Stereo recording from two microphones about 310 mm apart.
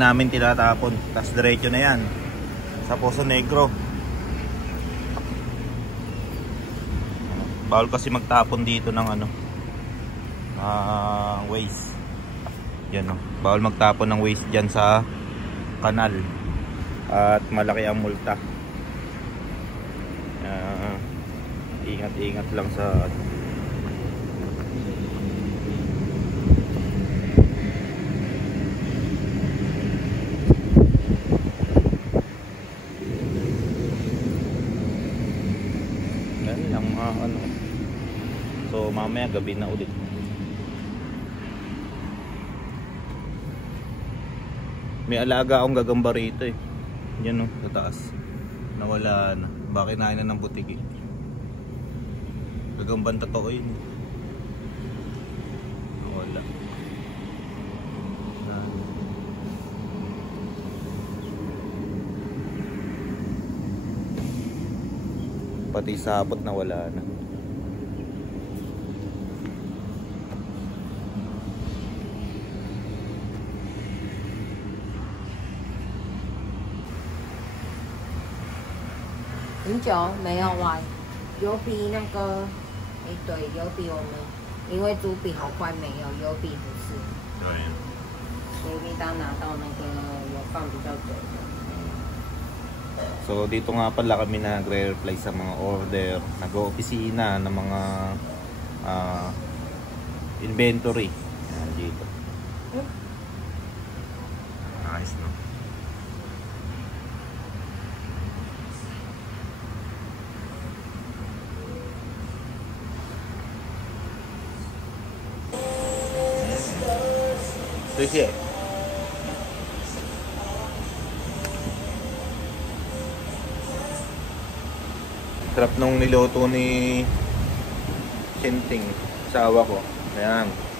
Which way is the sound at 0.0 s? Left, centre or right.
Centre.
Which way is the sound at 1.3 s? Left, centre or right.
Centre.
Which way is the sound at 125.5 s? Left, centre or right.
Centre.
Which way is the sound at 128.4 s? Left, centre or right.
Centre.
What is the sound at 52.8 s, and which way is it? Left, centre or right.
Speech, left.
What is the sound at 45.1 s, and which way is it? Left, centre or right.
A man's voice, centre.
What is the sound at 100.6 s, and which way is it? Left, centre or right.
Speech, centre.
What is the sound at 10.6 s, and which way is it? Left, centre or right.
Mantra, centre.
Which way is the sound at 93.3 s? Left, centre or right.
Centre.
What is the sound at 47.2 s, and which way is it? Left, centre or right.
Speech, left.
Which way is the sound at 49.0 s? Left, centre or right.
Left.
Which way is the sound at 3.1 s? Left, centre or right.
Centre.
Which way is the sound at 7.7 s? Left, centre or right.
Centre.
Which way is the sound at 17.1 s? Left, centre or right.
Centre.